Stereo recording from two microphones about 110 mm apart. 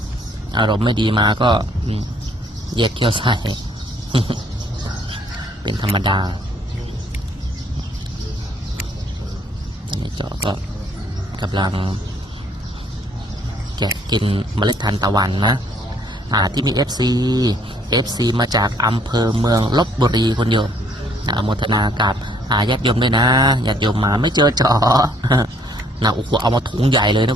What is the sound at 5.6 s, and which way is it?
Speech, 55° right (ahead or behind).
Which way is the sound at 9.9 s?
45° right (ahead or behind).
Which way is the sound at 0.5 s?
45° right (ahead or behind).